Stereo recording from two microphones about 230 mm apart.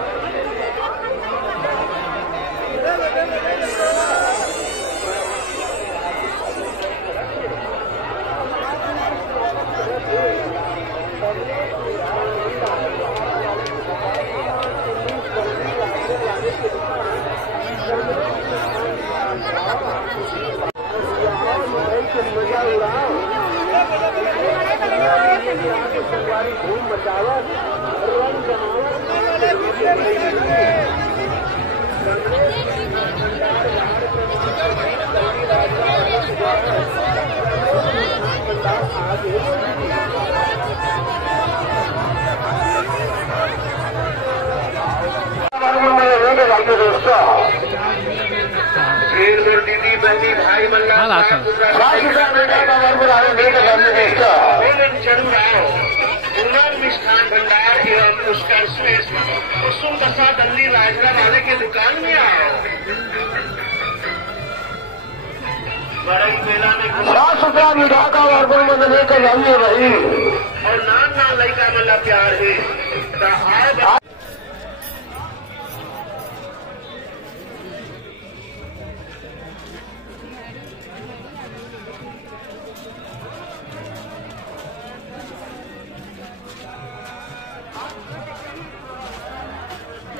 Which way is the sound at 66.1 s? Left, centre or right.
Right.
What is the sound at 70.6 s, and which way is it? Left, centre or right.
A man's voice, right.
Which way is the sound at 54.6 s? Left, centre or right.
Right.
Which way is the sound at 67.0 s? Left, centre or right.
Centre.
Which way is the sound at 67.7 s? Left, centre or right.
Left.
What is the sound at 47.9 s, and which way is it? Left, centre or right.
Music, right.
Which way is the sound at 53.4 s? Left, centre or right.
Right.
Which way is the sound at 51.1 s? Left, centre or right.
Right.